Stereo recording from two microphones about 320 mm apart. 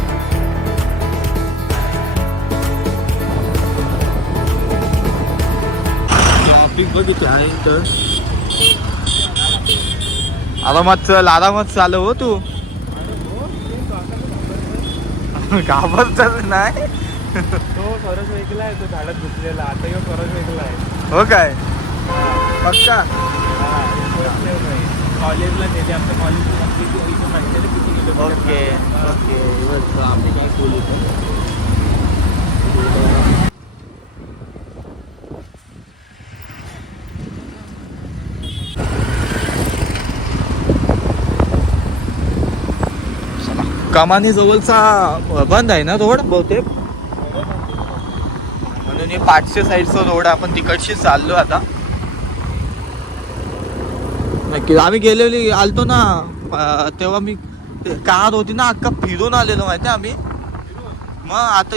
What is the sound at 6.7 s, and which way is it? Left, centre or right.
Vehicle, centre.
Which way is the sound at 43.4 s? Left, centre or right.
Centre.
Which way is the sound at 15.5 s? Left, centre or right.
Centre.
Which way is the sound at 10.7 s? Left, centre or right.
Centre.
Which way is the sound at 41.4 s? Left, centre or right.
Centre.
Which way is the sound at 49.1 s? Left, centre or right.
Centre.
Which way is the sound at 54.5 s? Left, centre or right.
Centre.